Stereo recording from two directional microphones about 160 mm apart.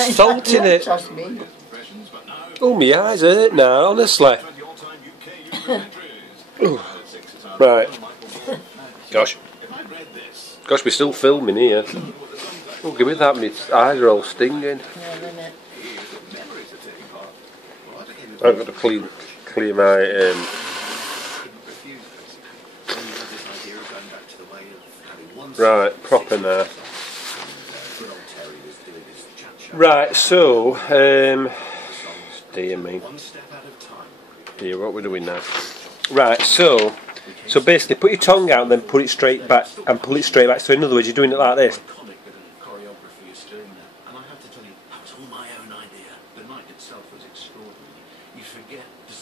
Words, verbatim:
salt in it. Trust me. Oh, my eyes hurt now, honestly. Right. Gosh. Gosh, we're still filming here. Oh, give me that, my eyes are all stinging. I've got to clean, clear my... Um, right, proper now. Right, so... Um, dear me. Dear, what we're doing now. Right, so... So basically, put your tongue out and then put it straight back, and pull it straight back. So in other words, you're doing it like this.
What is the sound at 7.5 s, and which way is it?
Speech, 25° right (ahead or behind).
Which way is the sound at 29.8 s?
15° left (ahead or behind).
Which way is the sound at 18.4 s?
Centre (ahead or behind).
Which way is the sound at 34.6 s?
10° left (ahead or behind).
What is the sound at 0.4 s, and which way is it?
Speech, 45° right (ahead or behind).